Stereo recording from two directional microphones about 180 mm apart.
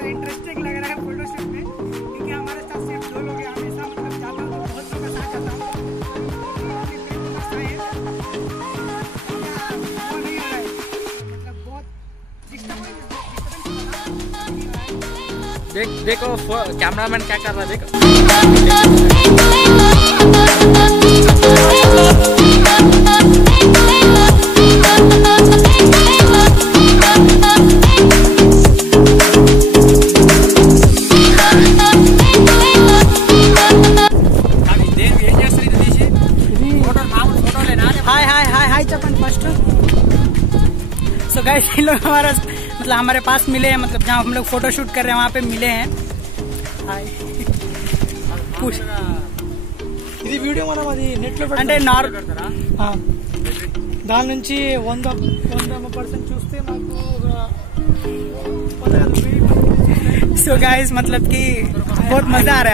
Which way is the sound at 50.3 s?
50° right (ahead or behind).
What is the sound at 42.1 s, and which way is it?
Speech, centre (ahead or behind).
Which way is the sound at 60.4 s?
Centre (ahead or behind).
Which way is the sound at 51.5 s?
5° left (ahead or behind).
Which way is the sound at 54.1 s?
55° right (ahead or behind).